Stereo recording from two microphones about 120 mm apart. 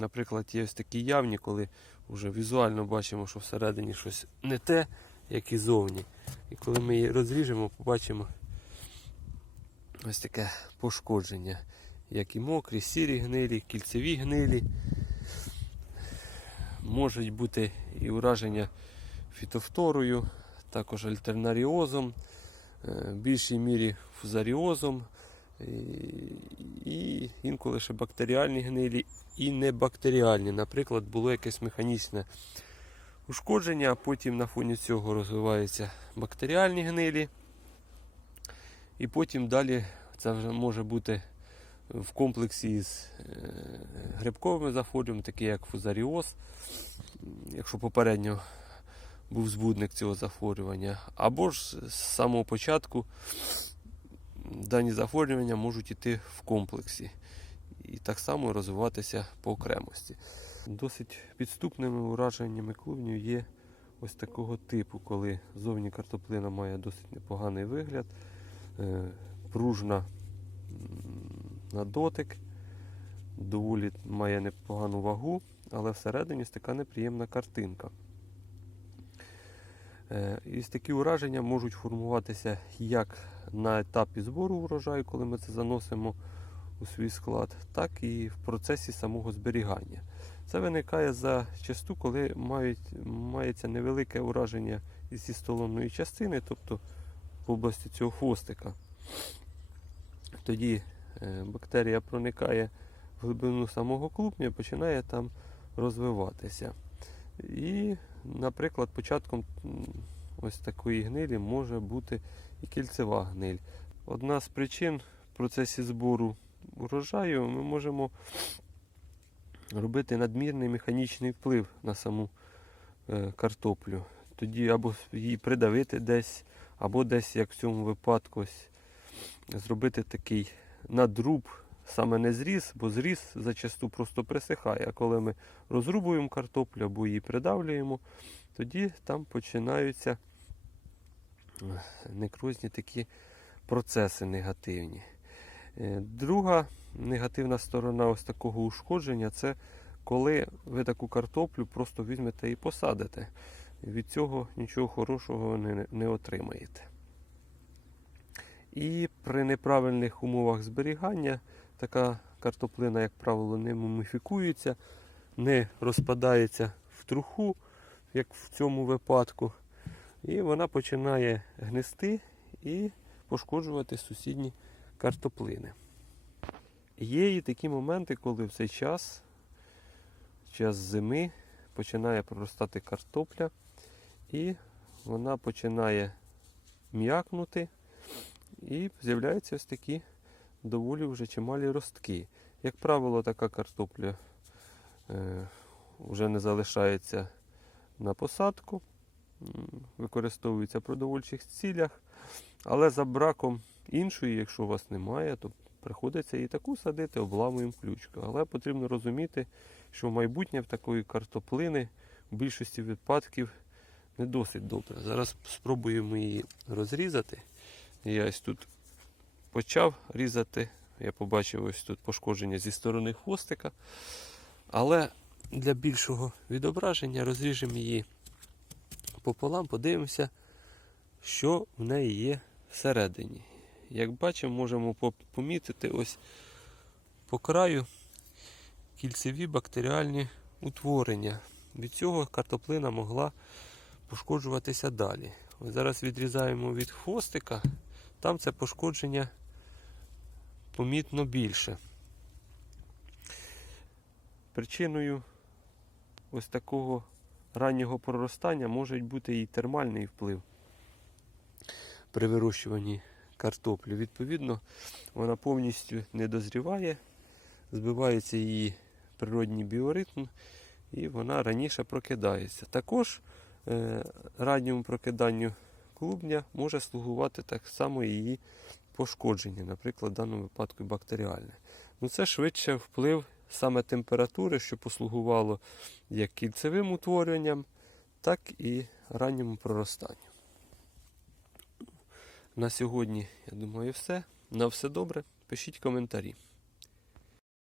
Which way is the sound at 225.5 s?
25° left (ahead or behind).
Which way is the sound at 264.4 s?
5° left (ahead or behind).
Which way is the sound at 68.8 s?
20° left (ahead or behind).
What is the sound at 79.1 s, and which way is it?
Speech, 20° left (ahead or behind).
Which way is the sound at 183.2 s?
20° left (ahead or behind).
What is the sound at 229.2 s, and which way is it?
Speech, 20° left (ahead or behind).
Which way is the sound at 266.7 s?
20° left (ahead or behind).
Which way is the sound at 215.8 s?
20° left (ahead or behind).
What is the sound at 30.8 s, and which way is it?
Speech, 15° left (ahead or behind).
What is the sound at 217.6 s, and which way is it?
Speech, 5° left (ahead or behind).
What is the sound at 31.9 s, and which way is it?
Speech, 25° left (ahead or behind).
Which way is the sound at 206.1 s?
15° left (ahead or behind).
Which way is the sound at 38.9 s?
15° left (ahead or behind).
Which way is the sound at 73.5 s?
20° left (ahead or behind).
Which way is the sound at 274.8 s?
20° left (ahead or behind).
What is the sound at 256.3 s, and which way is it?
Speech, 10° left (ahead or behind).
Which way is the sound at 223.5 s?
5° left (ahead or behind).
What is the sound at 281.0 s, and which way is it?
Speech, 25° left (ahead or behind).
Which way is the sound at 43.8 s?
20° left (ahead or behind).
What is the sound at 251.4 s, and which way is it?
Speech, 30° left (ahead or behind).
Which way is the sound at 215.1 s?
10° left (ahead or behind).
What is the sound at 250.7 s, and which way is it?
Speech, 5° left (ahead or behind).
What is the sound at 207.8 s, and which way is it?
Speech, 15° left (ahead or behind).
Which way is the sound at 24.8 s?
20° left (ahead or behind).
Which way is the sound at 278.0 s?
25° left (ahead or behind).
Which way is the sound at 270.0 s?
5° left (ahead or behind).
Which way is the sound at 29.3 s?
35° left (ahead or behind).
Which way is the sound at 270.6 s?
20° left (ahead or behind).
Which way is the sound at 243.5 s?
5° left (ahead or behind).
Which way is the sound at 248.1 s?
20° left (ahead or behind).